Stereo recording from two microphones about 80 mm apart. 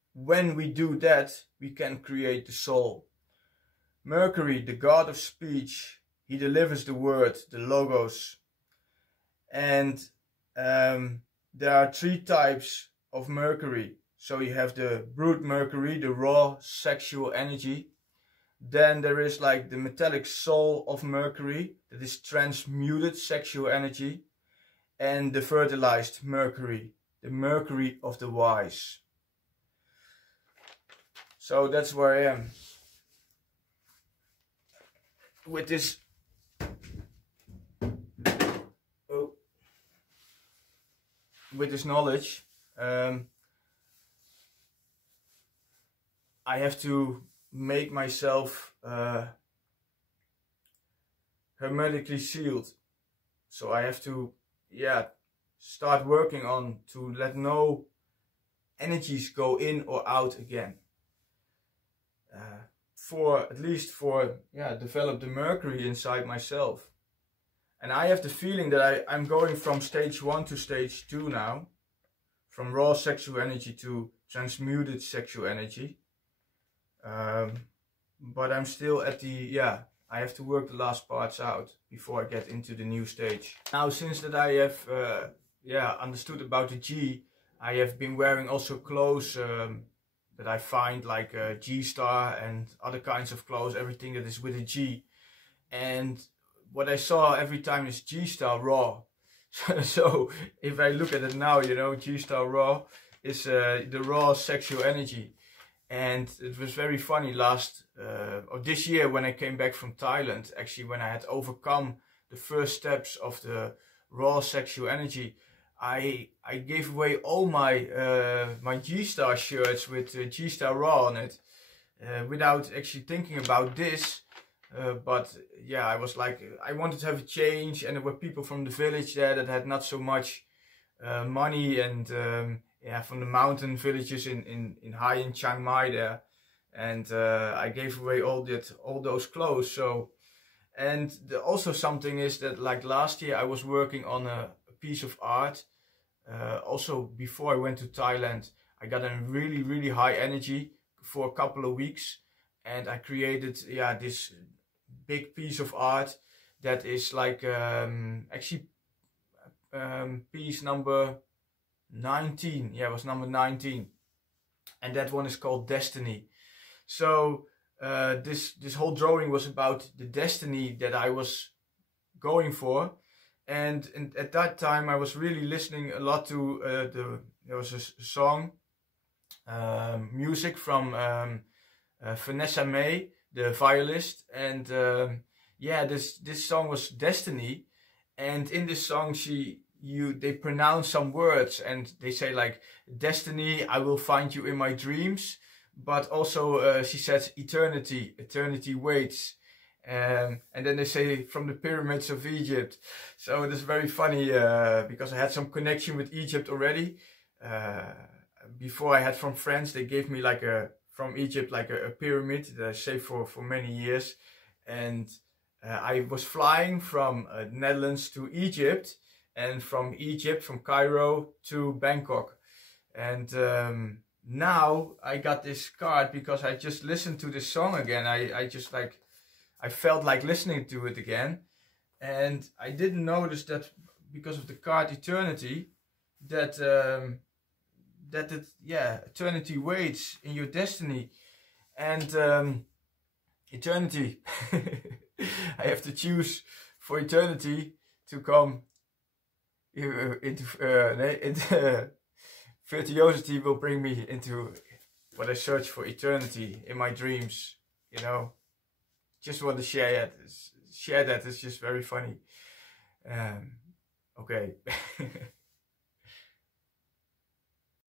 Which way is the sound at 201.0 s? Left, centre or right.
Right.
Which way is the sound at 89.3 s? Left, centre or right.
Right.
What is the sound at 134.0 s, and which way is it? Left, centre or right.
Speech, centre.